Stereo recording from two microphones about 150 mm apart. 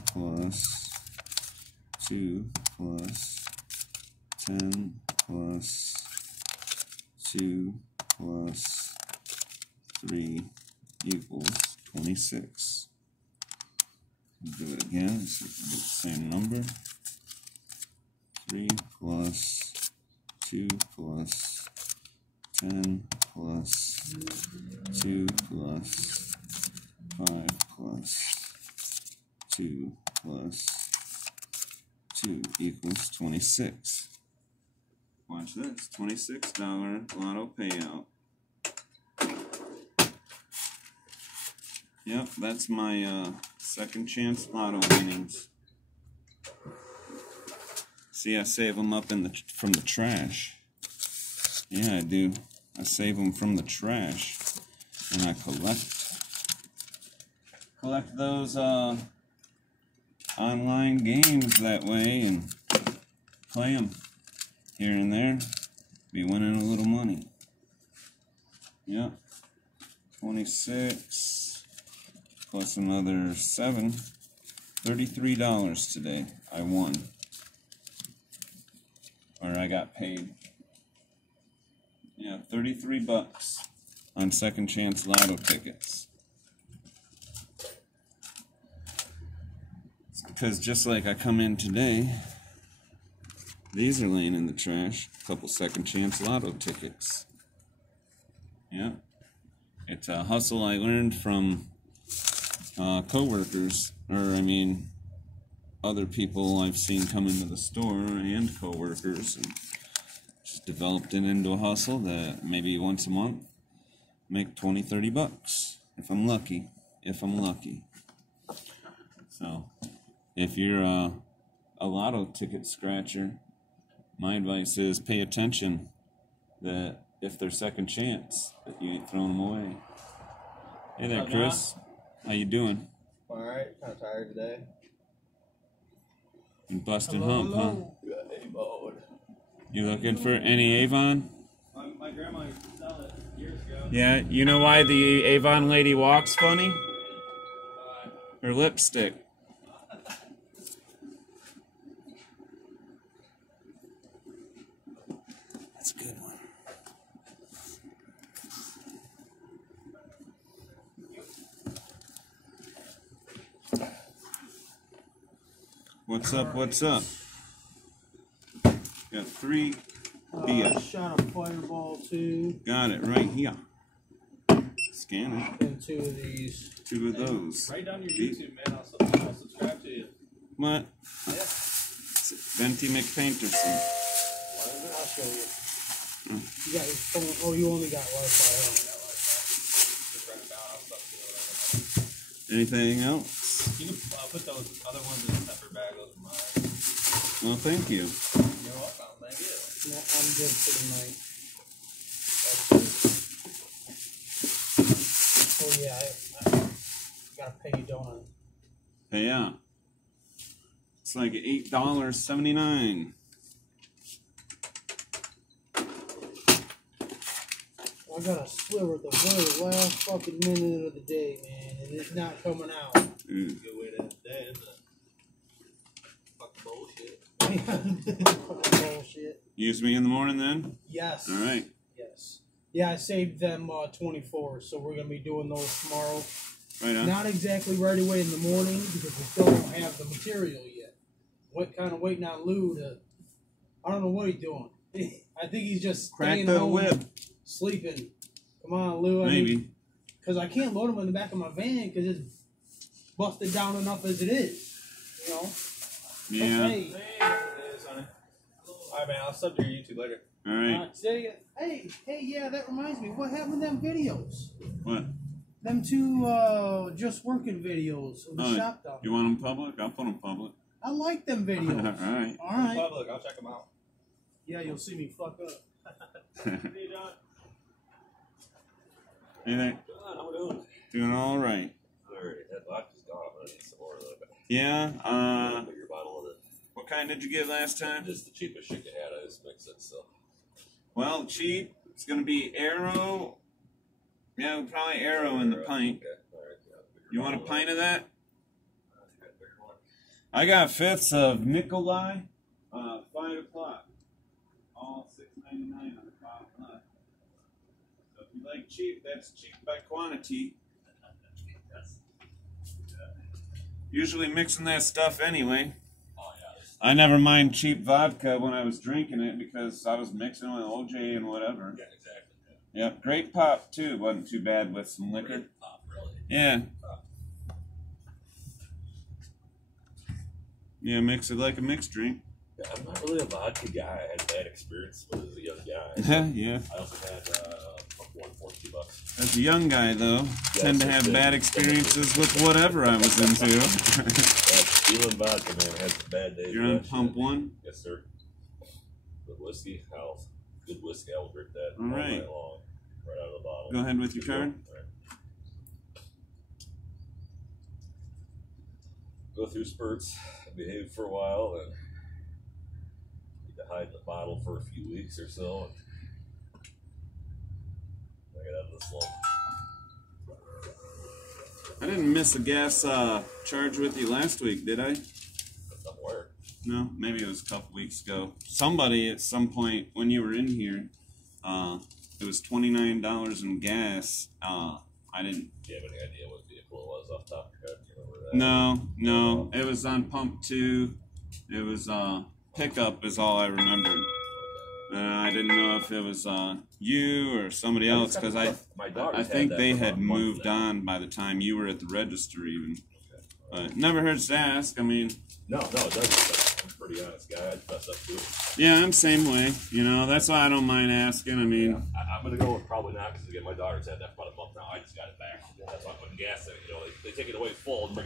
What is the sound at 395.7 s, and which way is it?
Speech, 15° right (ahead or behind).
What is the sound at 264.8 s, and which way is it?
Speech, 20° right (ahead or behind).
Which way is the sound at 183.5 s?
5° left (ahead or behind).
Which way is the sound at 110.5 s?
35° right (ahead or behind).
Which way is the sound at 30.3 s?
45° right (ahead or behind).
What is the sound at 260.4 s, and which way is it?
A man's voice, 25° right (ahead or behind).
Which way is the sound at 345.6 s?
10° right (ahead or behind).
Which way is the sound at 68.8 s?
40° left (ahead or behind).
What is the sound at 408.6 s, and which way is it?
Speech, 15° right (ahead or behind).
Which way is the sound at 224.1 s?
15° left (ahead or behind).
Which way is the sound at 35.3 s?
15° right (ahead or behind).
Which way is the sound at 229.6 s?
20° right (ahead or behind).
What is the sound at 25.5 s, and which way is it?
Speech, 45° right (ahead or behind).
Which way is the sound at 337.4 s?
20° right (ahead or behind).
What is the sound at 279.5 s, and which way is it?
Speech, 20° right (ahead or behind).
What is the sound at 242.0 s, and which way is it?
Speech, 15° right (ahead or behind).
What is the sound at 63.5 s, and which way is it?
Speech, 45° right (ahead or behind).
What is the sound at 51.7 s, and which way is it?
Speech, 50° right (ahead or behind).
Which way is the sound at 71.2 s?
45° right (ahead or behind).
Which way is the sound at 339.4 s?
20° right (ahead or behind).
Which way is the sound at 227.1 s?
10° left (ahead or behind).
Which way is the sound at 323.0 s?
40° left (ahead or behind).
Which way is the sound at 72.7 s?
45° right (ahead or behind).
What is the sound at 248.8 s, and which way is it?
Speech, 5° right (ahead or behind).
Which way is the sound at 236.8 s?
25° right (ahead or behind).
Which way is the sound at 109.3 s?
Centre (ahead or behind).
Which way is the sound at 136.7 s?
35° right (ahead or behind).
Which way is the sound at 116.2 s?
35° right (ahead or behind).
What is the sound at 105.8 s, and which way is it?
Speech, 35° right (ahead or behind).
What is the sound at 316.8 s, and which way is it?
Speech, 40° right (ahead or behind).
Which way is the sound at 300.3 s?
30° right (ahead or behind).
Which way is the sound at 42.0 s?
15° right (ahead or behind).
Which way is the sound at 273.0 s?
5° right (ahead or behind).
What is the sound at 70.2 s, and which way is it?
Speech, 40° right (ahead or behind).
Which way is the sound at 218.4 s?
5° left (ahead or behind).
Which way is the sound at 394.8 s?
15° right (ahead or behind).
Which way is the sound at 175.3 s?
20° left (ahead or behind).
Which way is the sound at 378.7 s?
20° right (ahead or behind).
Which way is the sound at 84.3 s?
45° right (ahead or behind).